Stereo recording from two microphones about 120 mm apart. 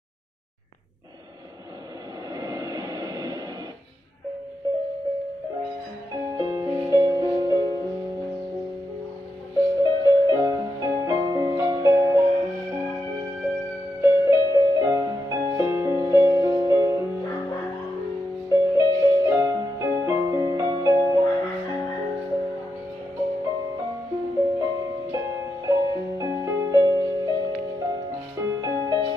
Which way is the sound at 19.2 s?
25° right (ahead or behind).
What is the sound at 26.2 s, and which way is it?
Music, 30° right (ahead or behind).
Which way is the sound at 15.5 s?
25° right (ahead or behind).